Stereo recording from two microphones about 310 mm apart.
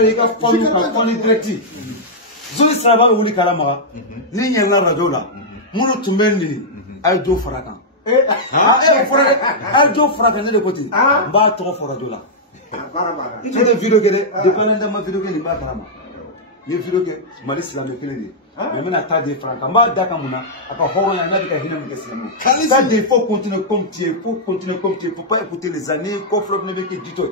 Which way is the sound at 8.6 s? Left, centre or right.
Centre.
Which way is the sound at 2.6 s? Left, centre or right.
Centre.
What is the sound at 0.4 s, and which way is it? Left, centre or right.
A man's voice, centre.